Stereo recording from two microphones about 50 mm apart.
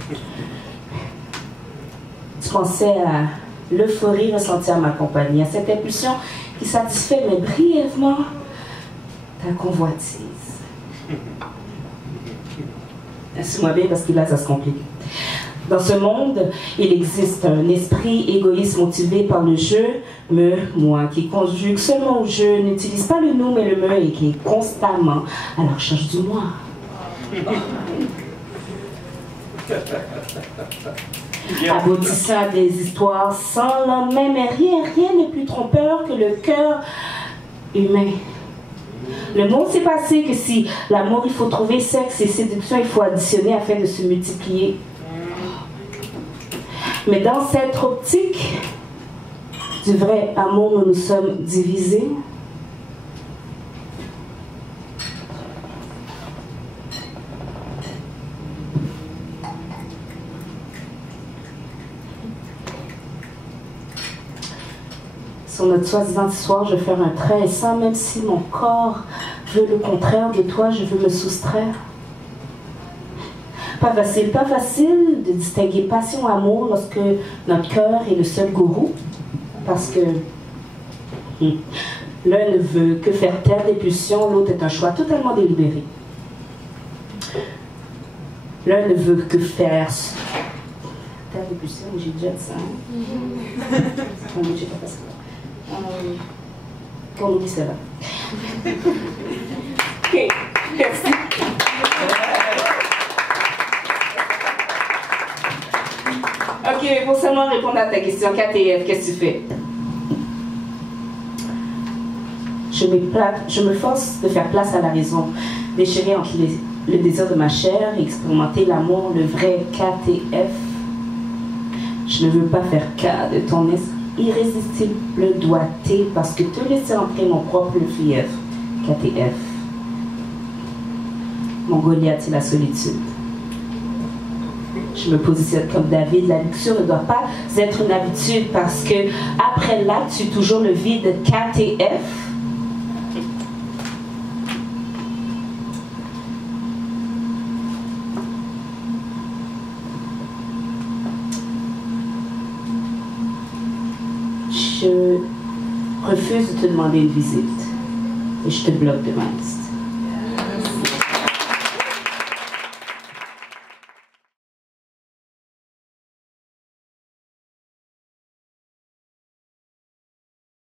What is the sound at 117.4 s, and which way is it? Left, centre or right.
A woman's voice, centre.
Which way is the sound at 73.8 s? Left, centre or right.
Centre.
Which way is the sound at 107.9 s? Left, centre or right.
Centre.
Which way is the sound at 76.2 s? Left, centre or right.
Centre.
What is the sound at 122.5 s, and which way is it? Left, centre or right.
Speech, centre.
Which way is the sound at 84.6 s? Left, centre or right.
Centre.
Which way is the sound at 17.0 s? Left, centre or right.
Centre.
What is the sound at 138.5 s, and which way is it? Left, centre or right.
A woman's voice, right.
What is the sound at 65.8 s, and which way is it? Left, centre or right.
A woman's voice, centre.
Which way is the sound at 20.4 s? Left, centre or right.
Centre.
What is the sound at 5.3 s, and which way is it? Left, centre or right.
Speech, centre.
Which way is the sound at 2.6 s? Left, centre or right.
Centre.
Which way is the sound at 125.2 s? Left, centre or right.
Centre.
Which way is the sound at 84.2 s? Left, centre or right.
Centre.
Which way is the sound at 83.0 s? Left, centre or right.
Right.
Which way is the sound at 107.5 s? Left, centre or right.
Centre.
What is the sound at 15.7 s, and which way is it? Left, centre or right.
Speech, right.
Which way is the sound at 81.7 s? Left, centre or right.
Centre.